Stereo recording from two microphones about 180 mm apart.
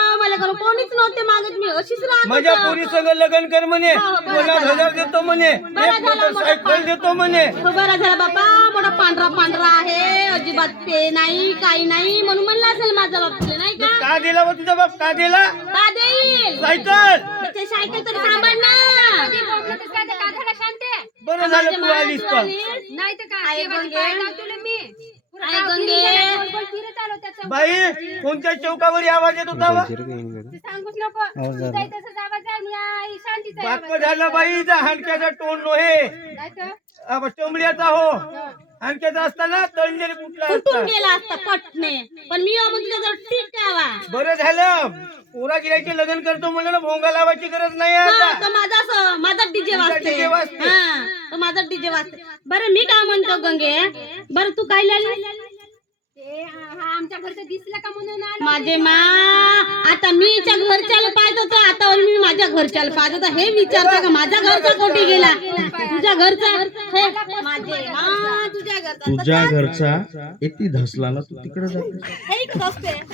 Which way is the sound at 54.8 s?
30° left (ahead or behind).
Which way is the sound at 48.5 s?
30° left (ahead or behind).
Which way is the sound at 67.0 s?
Centre (ahead or behind).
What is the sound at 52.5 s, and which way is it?
A woman's voice, 30° left (ahead or behind).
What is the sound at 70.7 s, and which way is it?
A child's voice, 30° left (ahead or behind).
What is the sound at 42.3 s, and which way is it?
A woman's voice, 30° left (ahead or behind).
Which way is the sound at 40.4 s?
10° right (ahead or behind).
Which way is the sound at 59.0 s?
30° left (ahead or behind).